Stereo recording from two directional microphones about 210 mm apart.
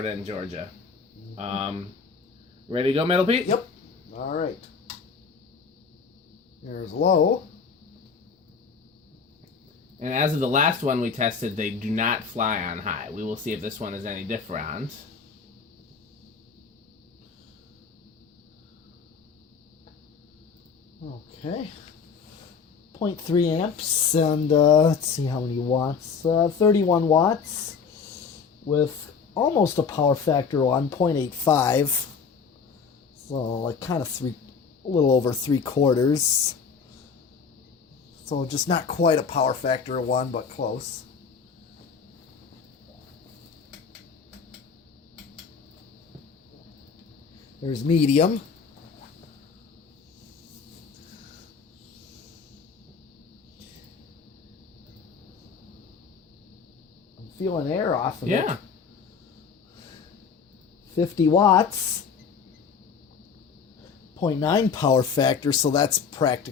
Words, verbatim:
in Georgia. Um, ready to go, Metal Pete? Yep. All right. Here's low. And as of the last one we tested, they do not fly on high. We will see if this one is any different. Okay. zero point three amps, and uh, let's see how many watts. Uh, thirty-one watts with almost a power factor on zero point eight five. So like kind of three, a little over three quarters. So just not quite a power factor of one, but close. There's medium. I'm feeling air off of it. Yeah. fifty watts. zero point nine power factor, so that's practic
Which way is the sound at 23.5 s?
30° left (ahead or behind).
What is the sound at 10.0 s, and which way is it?
Speech, 35° right (ahead or behind).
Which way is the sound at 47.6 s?
25° left (ahead or behind).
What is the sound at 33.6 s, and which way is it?
Speech, 15° left (ahead or behind).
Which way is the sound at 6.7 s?
35° left (ahead or behind).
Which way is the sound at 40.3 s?
40° left (ahead or behind).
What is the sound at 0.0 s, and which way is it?
Speech, 30° right (ahead or behind).